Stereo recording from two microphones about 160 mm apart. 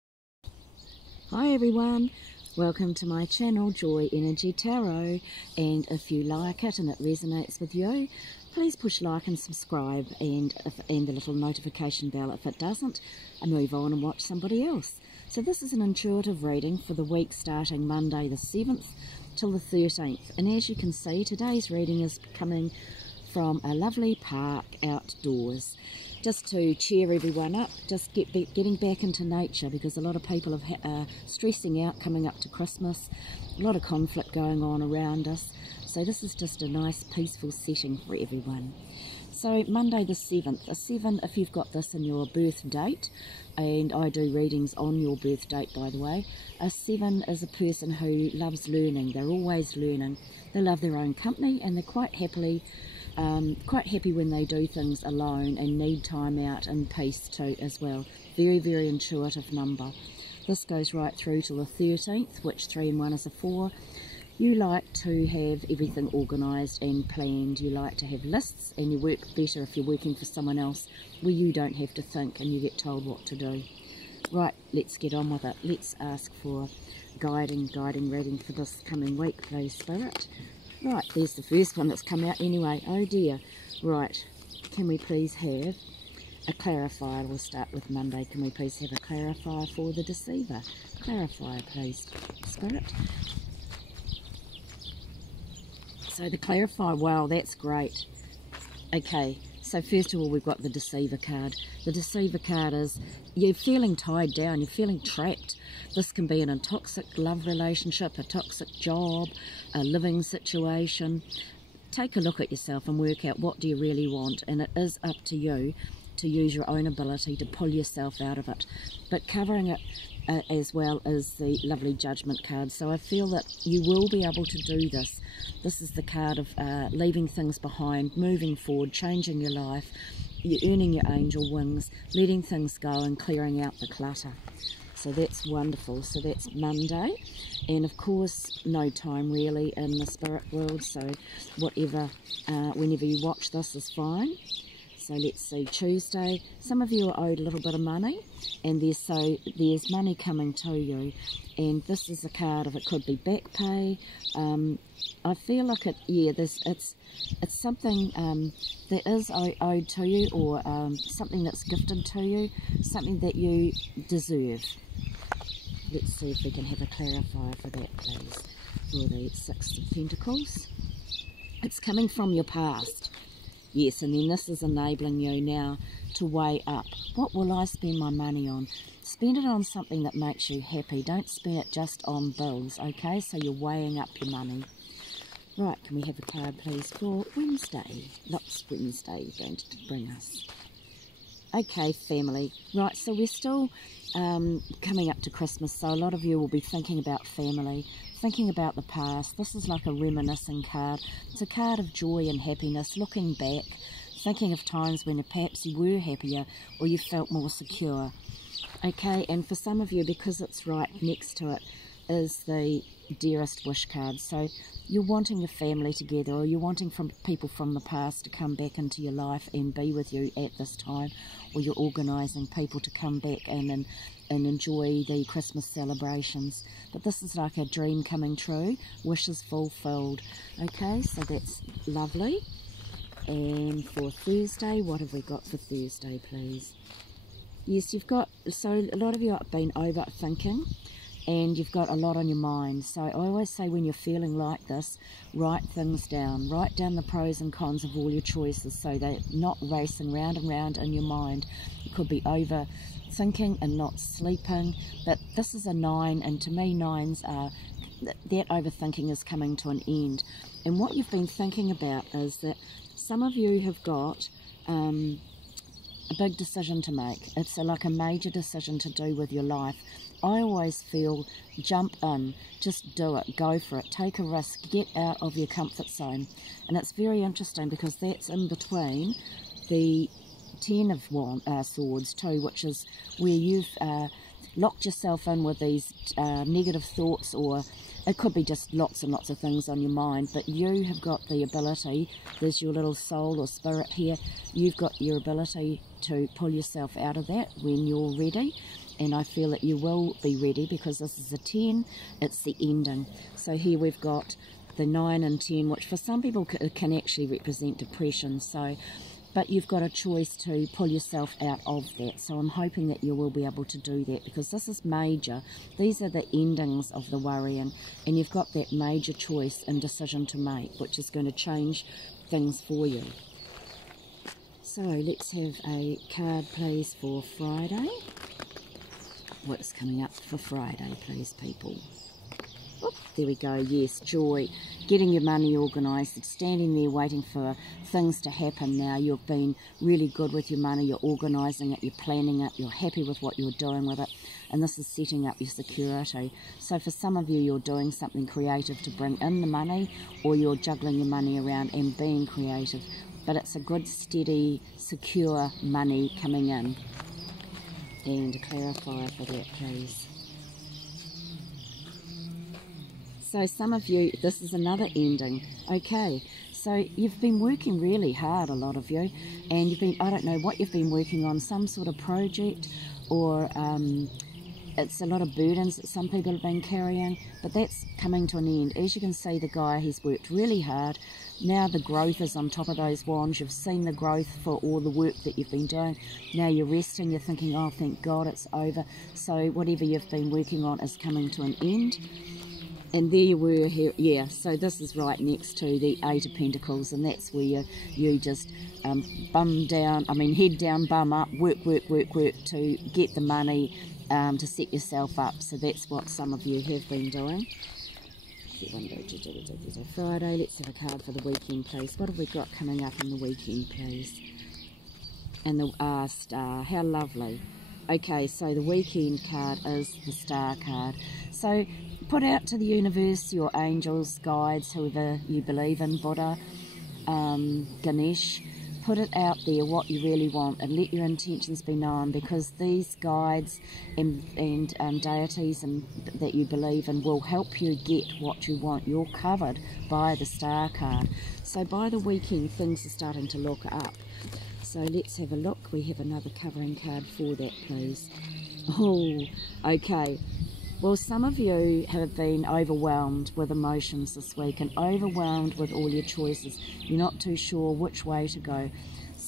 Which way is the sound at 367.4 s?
25° left (ahead or behind).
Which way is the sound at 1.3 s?
20° left (ahead or behind).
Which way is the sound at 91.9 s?
25° left (ahead or behind).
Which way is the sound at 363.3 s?
25° left (ahead or behind).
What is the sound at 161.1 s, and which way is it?
Speech, 25° left (ahead or behind).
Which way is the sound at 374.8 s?
25° left (ahead or behind).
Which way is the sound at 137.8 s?
25° left (ahead or behind).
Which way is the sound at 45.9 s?
30° left (ahead or behind).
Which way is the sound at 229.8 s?
25° left (ahead or behind).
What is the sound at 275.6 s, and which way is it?
Speech, 25° left (ahead or behind).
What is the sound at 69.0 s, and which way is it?
Speech, 30° left (ahead or behind).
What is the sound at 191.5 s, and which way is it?
Speech, 30° left (ahead or behind).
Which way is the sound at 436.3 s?
25° left (ahead or behind).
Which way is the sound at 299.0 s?
25° left (ahead or behind).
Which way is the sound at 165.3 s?
Centre (ahead or behind).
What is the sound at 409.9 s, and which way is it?
Speech, 30° left (ahead or behind).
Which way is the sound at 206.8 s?
25° left (ahead or behind).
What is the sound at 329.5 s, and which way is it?
Speech, 25° left (ahead or behind).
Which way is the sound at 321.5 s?
30° left (ahead or behind).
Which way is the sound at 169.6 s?
25° left (ahead or behind).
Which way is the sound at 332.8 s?
25° left (ahead or behind).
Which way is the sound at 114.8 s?
30° left (ahead or behind).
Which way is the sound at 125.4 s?
30° left (ahead or behind).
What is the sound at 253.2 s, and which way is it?
Speech, 25° left (ahead or behind).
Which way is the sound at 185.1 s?
25° left (ahead or behind).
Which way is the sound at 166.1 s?
30° left (ahead or behind).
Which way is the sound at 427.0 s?
20° left (ahead or behind).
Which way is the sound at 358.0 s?
30° left (ahead or behind).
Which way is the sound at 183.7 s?
25° left (ahead or behind).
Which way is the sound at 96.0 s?
30° left (ahead or behind).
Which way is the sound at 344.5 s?
25° left (ahead or behind).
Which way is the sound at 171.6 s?
25° left (ahead or behind).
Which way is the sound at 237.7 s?
25° left (ahead or behind).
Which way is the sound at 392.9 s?
25° left (ahead or behind).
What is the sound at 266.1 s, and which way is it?
Speech, 30° left (ahead or behind).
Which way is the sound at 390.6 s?
25° left (ahead or behind).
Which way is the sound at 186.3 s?
25° left (ahead or behind).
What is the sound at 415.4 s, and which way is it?
Speech, 30° left (ahead or behind).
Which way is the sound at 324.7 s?
30° left (ahead or behind).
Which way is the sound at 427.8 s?
25° left (ahead or behind).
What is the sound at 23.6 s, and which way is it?
Speech, 25° left (ahead or behind).